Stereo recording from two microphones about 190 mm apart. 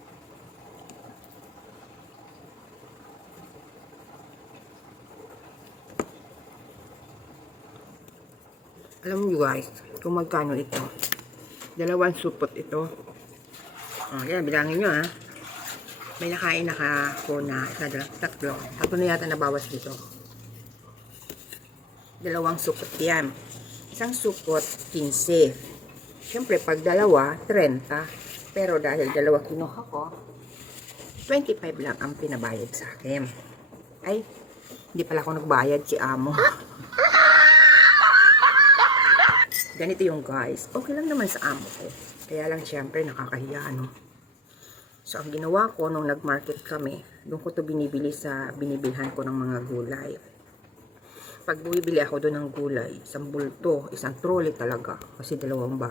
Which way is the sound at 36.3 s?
20° right (ahead or behind).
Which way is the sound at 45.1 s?
5° right (ahead or behind).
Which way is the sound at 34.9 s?
5° right (ahead or behind).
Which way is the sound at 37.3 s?
20° right (ahead or behind).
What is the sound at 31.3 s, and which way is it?
Speech, 5° right (ahead or behind).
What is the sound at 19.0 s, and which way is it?
Speech, 10° right (ahead or behind).